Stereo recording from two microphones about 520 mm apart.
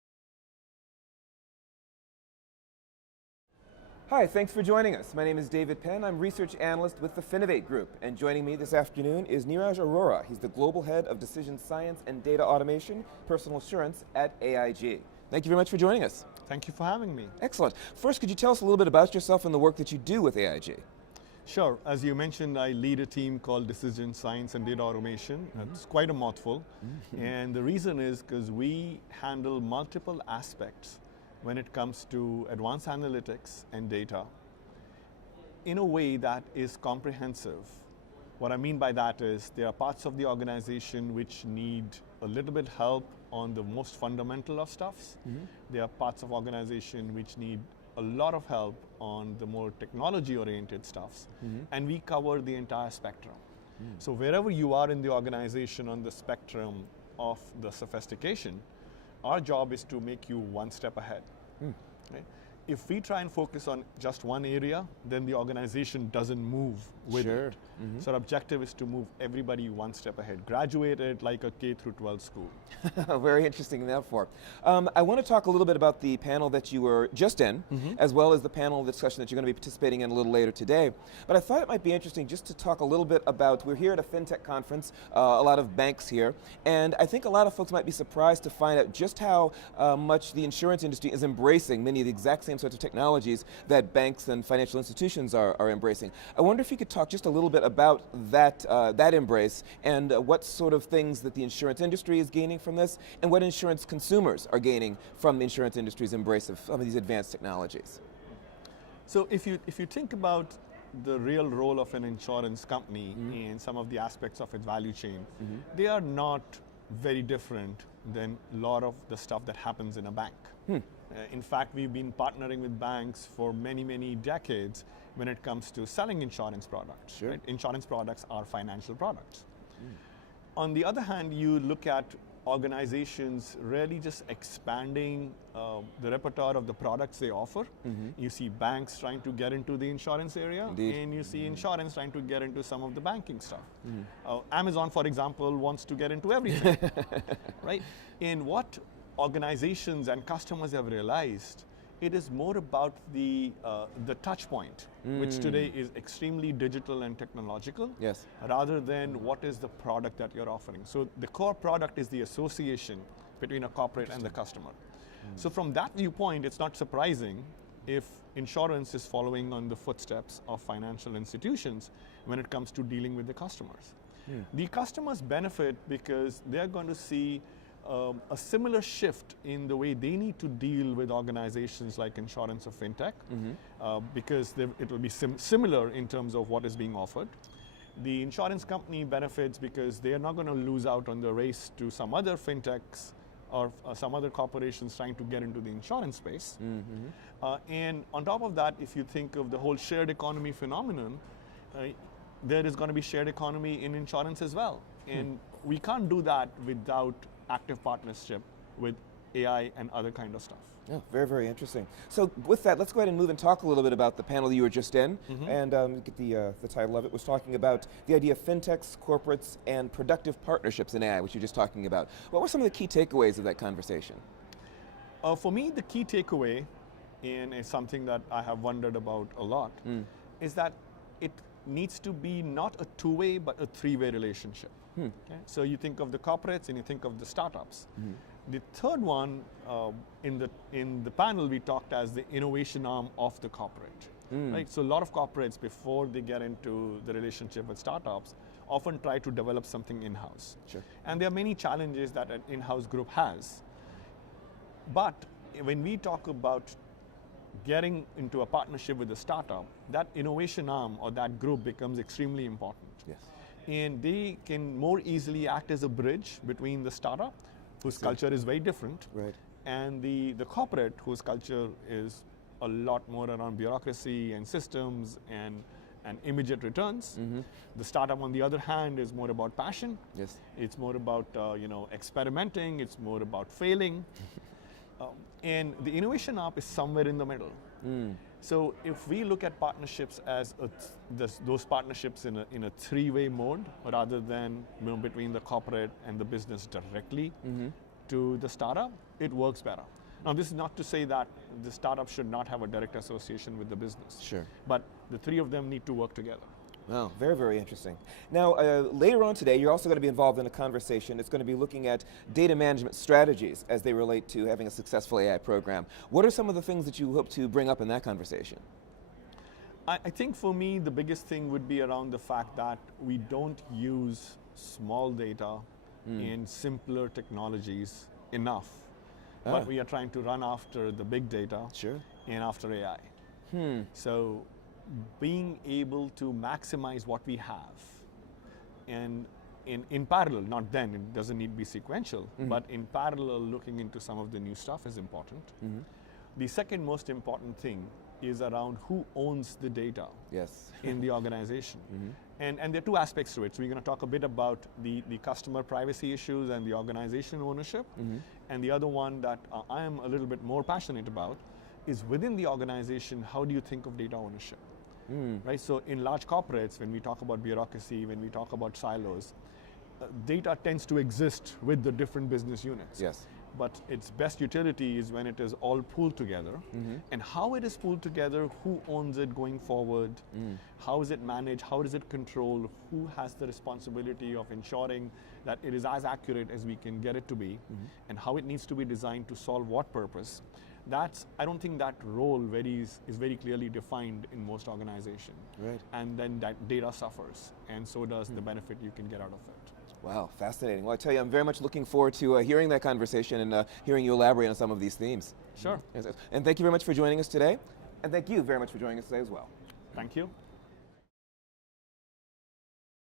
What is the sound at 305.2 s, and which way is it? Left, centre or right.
A man's voice, left.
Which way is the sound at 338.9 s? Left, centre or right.
Left.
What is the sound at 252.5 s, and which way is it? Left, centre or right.
A man's voice, left.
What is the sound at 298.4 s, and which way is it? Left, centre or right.
A man's voice, left.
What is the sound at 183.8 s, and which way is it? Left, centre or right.
Speech, left.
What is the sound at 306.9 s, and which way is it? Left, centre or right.
Speech, right.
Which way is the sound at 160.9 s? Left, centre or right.
Left.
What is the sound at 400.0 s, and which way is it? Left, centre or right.
Speech, right.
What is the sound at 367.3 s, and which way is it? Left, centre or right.
Speech, left.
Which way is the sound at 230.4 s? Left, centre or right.
Left.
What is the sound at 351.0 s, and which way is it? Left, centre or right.
Speech, left.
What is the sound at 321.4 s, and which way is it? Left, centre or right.
Speech, left.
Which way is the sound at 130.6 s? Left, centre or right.
Left.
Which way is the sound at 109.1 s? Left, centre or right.
Left.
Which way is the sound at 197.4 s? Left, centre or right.
Left.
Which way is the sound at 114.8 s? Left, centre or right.
Left.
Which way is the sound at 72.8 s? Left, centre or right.
Right.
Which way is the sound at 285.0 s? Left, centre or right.
Left.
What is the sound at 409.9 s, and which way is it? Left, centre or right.
Speech, left.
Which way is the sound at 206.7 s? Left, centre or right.
Left.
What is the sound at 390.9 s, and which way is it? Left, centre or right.
Speech, left.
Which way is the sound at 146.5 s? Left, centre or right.
Right.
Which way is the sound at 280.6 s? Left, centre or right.
Left.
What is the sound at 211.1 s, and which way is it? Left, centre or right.
Speech, right.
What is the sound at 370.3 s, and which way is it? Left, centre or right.
Speech, left.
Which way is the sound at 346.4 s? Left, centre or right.
Left.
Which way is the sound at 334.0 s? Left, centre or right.
Left.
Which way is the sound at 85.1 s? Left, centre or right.
Right.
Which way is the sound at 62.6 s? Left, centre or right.
Left.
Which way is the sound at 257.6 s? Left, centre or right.
Left.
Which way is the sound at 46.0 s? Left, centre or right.
Left.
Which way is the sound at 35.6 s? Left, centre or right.
Left.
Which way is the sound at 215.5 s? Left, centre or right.
Right.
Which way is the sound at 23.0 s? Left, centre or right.
Left.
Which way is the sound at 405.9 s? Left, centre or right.
Right.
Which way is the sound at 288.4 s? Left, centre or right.
Left.